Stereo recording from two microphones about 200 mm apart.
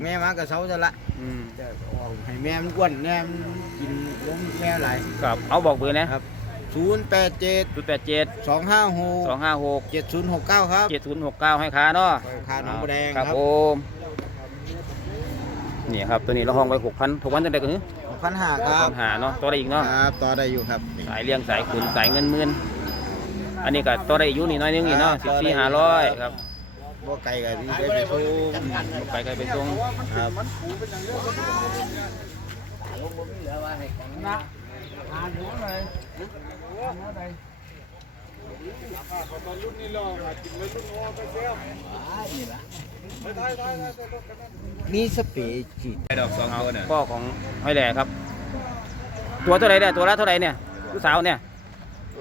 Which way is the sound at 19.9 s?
55° right (ahead or behind).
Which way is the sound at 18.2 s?
15° right (ahead or behind).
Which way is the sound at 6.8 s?
55° left (ahead or behind).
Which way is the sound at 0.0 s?
60° left (ahead or behind).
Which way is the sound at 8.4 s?
50° left (ahead or behind).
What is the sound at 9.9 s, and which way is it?
Speech, 50° left (ahead or behind).